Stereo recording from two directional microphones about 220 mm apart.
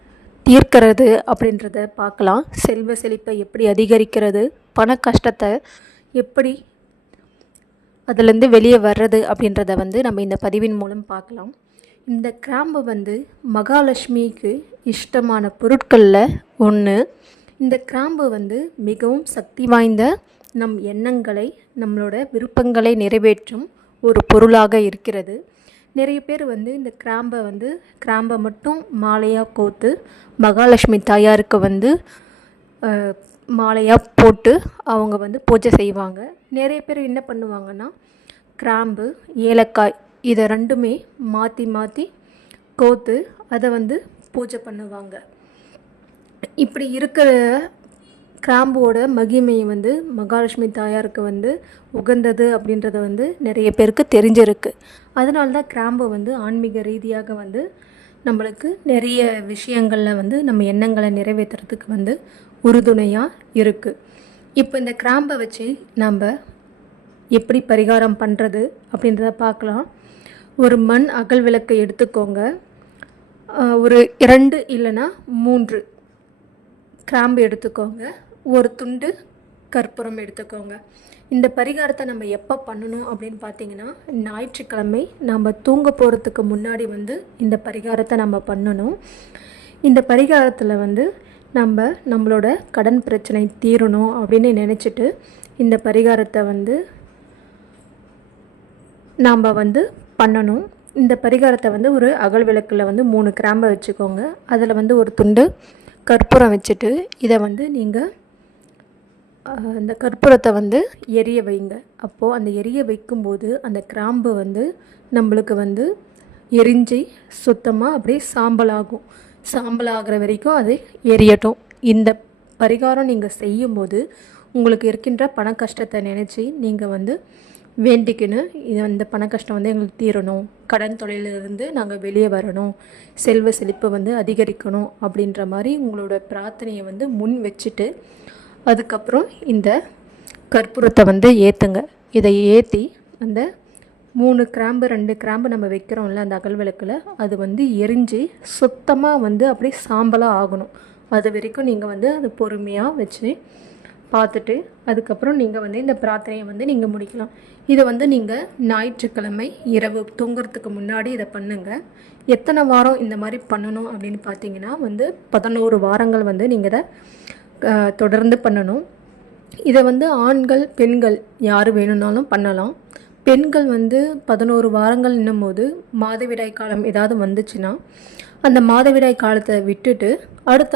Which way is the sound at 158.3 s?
45° right (ahead or behind).